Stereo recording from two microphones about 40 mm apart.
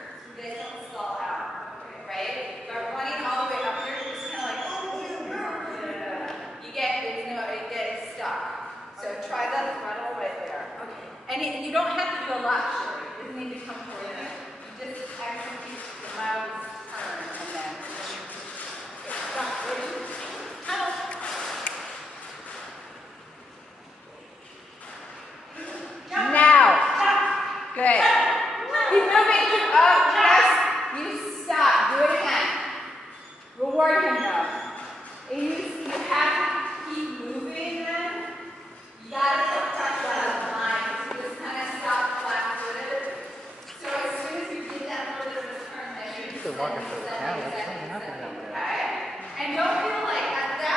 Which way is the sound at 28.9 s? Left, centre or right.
Centre.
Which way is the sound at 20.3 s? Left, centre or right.
Centre.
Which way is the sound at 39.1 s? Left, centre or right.
Centre.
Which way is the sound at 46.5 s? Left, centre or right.
Centre.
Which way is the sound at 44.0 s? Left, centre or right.
Centre.